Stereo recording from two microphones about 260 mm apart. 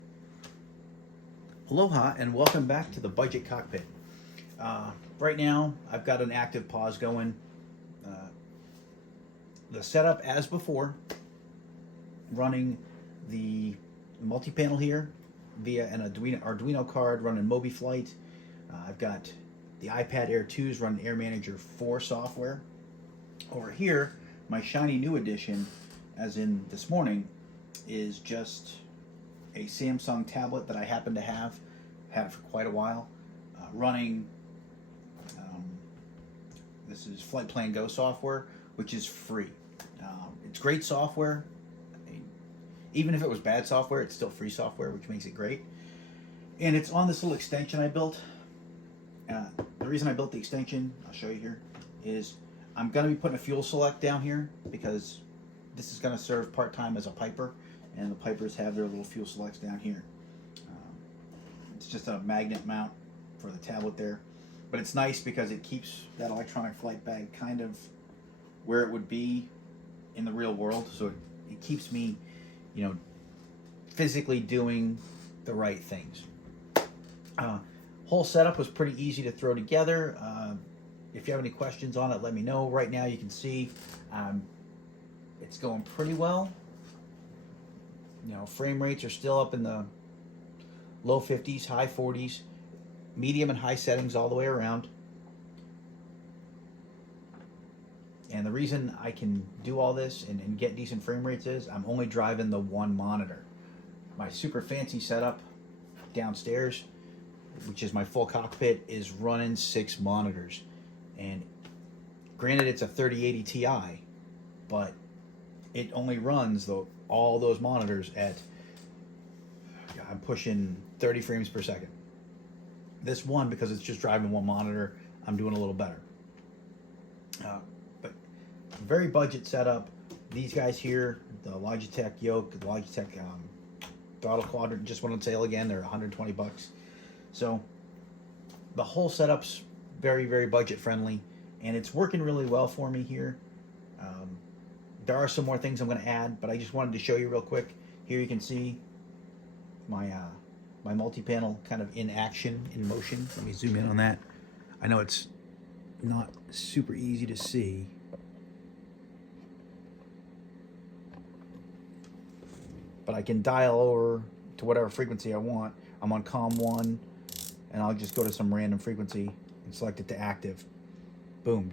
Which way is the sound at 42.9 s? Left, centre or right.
Left.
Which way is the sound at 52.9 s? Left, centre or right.
Left.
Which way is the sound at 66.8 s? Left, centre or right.
Left.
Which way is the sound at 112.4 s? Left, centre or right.
Left.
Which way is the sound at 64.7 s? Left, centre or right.
Left.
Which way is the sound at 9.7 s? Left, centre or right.
Left.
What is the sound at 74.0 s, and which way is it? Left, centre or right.
Speech, left.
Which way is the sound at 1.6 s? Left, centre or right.
Left.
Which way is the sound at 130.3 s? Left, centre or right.
Left.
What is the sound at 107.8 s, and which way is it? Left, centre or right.
Speech, left.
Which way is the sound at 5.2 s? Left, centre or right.
Left.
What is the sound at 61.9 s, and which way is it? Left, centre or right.
Speech, left.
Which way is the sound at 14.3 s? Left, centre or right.
Left.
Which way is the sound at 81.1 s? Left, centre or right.
Left.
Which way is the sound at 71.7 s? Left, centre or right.
Left.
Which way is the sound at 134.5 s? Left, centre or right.
Left.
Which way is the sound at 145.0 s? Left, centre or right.
Left.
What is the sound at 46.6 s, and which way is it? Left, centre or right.
Speech, left.